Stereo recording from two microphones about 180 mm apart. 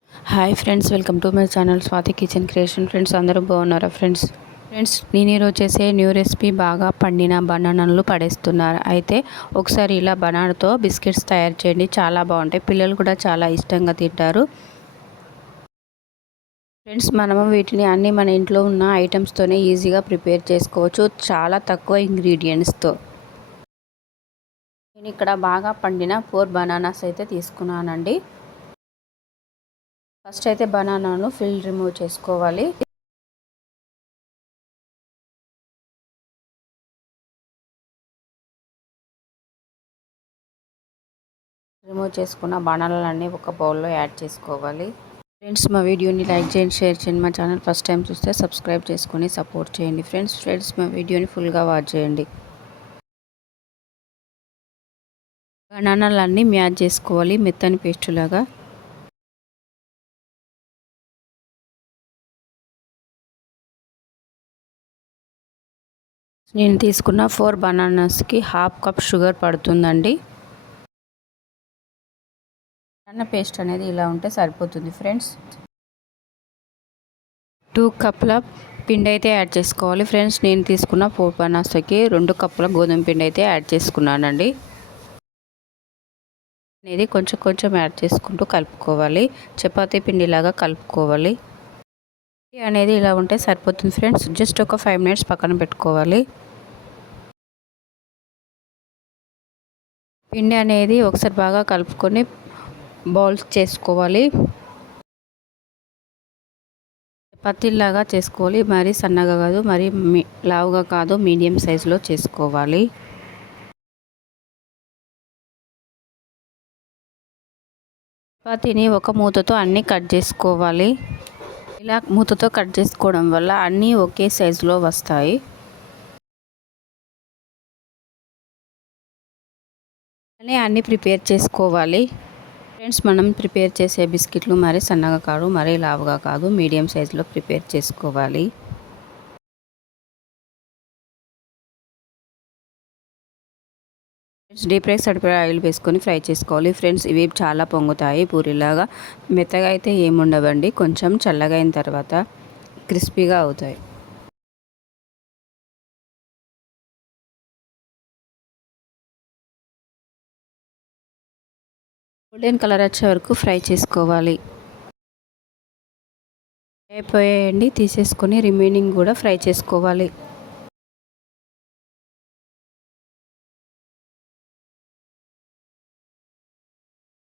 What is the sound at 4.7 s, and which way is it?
A woman's voice, 65° left (ahead or behind).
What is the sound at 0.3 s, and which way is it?
Speech, 65° left (ahead or behind).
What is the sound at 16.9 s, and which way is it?
Speech, 60° left (ahead or behind).